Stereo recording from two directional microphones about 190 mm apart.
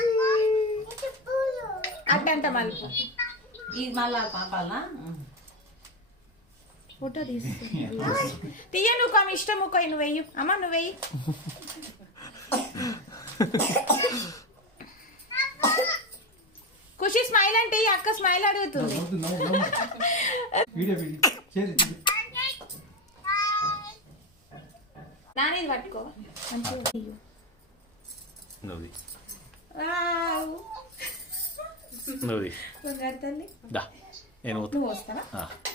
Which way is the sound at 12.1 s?
20° left (ahead or behind).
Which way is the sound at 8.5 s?
45° left (ahead or behind).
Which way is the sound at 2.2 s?
45° left (ahead or behind).